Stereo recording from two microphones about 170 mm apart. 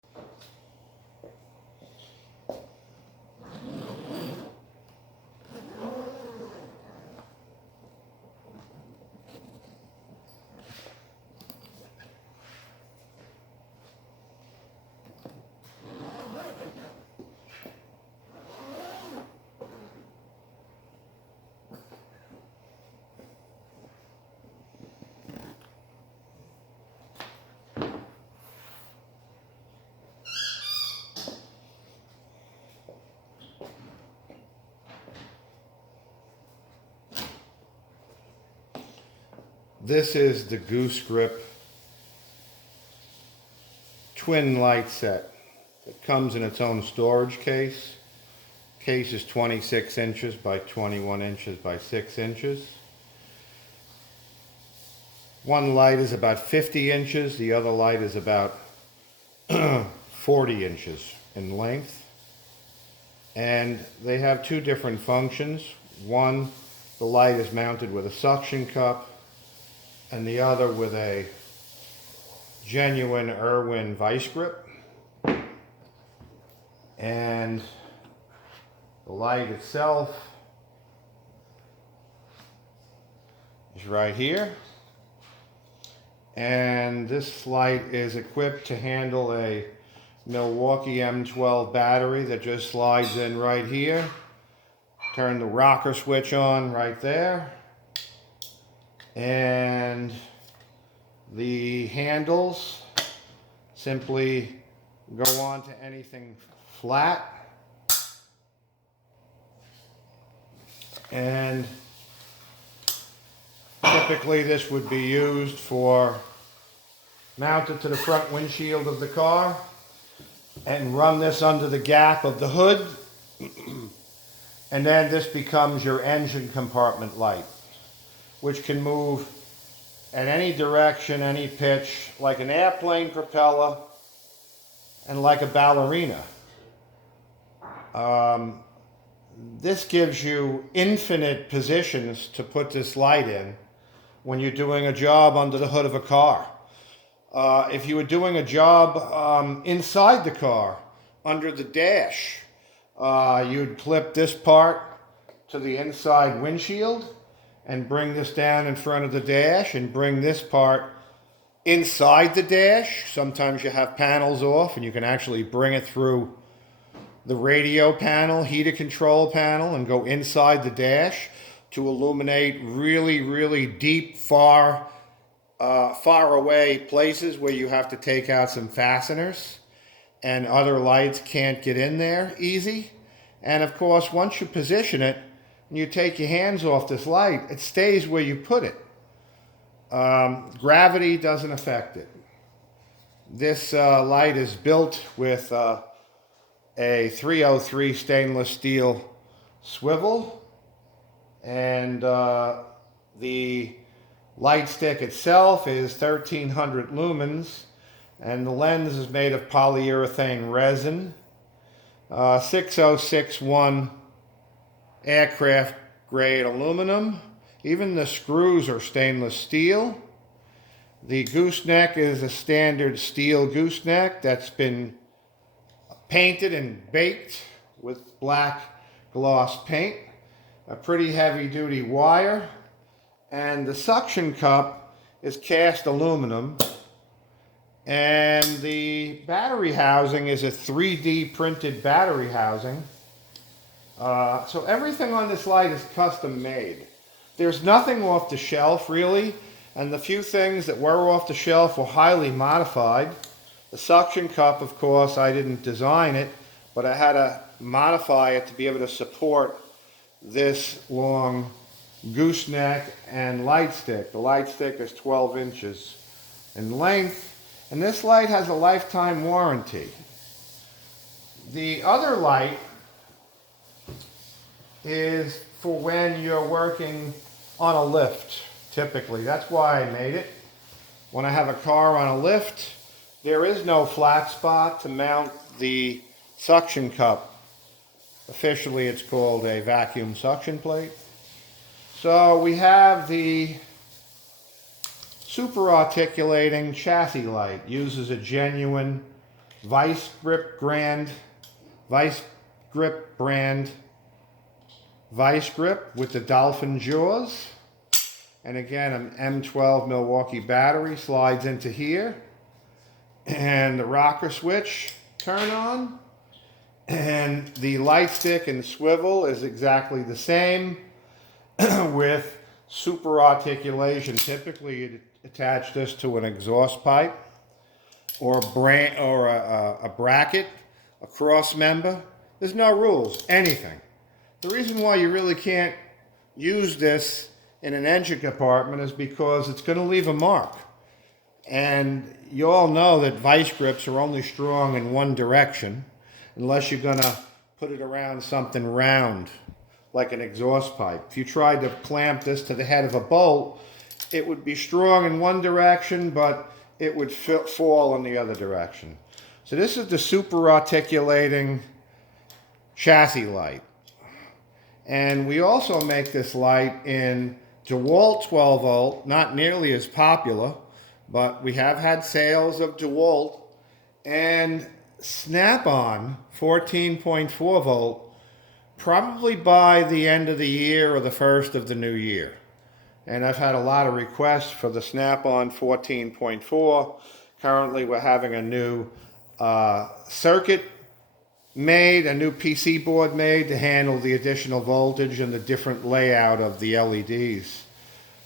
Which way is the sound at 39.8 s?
55° left (ahead or behind).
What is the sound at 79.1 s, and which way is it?
Speech, 30° left (ahead or behind).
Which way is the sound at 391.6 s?
50° left (ahead or behind).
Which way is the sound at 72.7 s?
50° left (ahead or behind).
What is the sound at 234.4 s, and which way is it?
Speech, 40° left (ahead or behind).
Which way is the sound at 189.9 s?
50° left (ahead or behind).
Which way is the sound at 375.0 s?
45° left (ahead or behind).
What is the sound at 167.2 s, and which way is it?
Speech, 55° left (ahead or behind).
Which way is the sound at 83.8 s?
45° left (ahead or behind).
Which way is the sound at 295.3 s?
45° left (ahead or behind).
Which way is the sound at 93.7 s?
50° left (ahead or behind).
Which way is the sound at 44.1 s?
55° left (ahead or behind).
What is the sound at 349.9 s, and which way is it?
Speech, 50° left (ahead or behind).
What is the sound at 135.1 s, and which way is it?
Speech, 40° left (ahead or behind).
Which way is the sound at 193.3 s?
55° left (ahead or behind).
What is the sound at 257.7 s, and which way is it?
Speech, 50° left (ahead or behind).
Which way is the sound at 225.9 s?
50° left (ahead or behind).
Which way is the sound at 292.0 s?
45° left (ahead or behind).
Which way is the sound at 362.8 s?
55° left (ahead or behind).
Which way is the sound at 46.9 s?
55° left (ahead or behind).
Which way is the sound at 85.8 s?
40° left (ahead or behind).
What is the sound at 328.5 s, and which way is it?
Speech, 65° left (ahead or behind).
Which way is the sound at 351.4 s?
50° left (ahead or behind).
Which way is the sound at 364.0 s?
55° left (ahead or behind).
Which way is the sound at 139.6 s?
40° left (ahead or behind).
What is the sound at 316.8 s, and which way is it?
Speech, 50° left (ahead or behind).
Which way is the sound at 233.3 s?
45° left (ahead or behind).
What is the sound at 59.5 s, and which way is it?
Speech, 55° left (ahead or behind).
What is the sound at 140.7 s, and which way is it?
A man's voice, 40° left (ahead or behind).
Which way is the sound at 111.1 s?
45° left (ahead or behind).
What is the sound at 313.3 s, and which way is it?
Speech, 50° left (ahead or behind).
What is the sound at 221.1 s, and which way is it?
Speech, 50° left (ahead or behind).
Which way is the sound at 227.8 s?
40° left (ahead or behind).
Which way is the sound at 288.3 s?
50° left (ahead or behind).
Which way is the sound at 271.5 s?
35° left (ahead or behind).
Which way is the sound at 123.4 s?
40° left (ahead or behind).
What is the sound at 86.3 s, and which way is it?
Speech, 45° left (ahead or behind).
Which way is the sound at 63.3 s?
55° left (ahead or behind).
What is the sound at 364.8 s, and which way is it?
Speech, 55° left (ahead or behind).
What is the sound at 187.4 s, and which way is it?
Speech, 50° left (ahead or behind).